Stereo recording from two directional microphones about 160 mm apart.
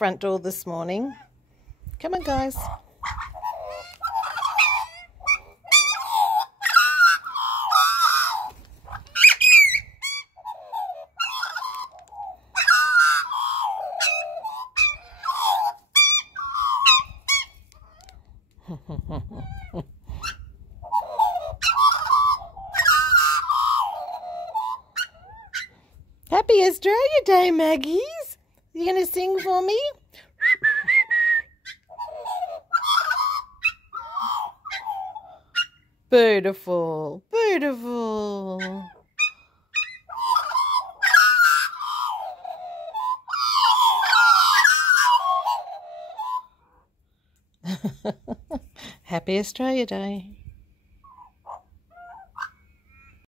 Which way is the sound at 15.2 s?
15° left (ahead or behind).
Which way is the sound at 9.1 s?
10° left (ahead or behind).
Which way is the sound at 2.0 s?
Centre (ahead or behind).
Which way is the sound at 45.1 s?
Centre (ahead or behind).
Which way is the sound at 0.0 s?
Centre (ahead or behind).